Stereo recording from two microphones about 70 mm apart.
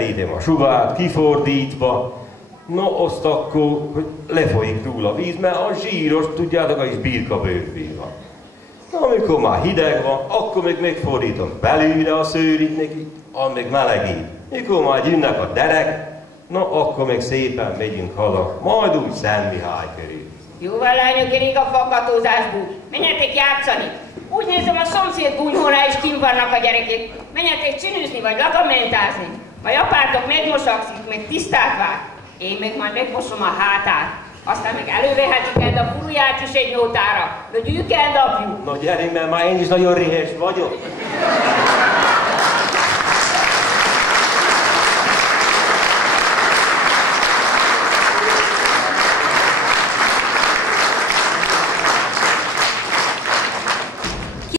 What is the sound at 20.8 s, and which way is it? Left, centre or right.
A woman's voice, left.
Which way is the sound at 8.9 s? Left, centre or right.
Left.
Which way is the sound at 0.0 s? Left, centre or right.
Left.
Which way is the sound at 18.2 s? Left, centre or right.
Left.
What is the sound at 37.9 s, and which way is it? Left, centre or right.
A man's voice, left.